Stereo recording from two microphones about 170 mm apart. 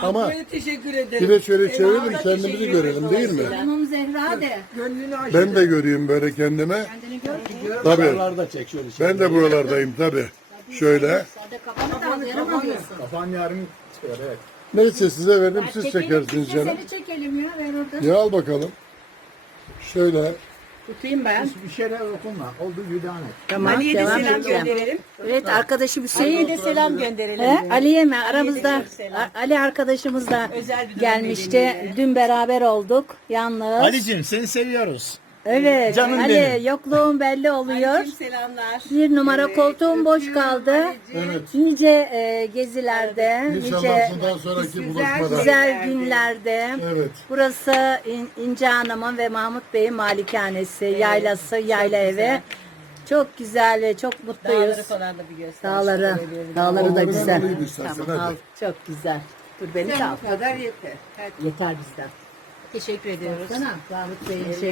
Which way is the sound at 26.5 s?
30° right (ahead or behind).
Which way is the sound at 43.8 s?
Centre (ahead or behind).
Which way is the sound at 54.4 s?
90° right.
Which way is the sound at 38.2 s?
90° right.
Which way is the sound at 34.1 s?
70° left (ahead or behind).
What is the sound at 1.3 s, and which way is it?
A man's voice, 10° left (ahead or behind).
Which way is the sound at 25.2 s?
15° right (ahead or behind).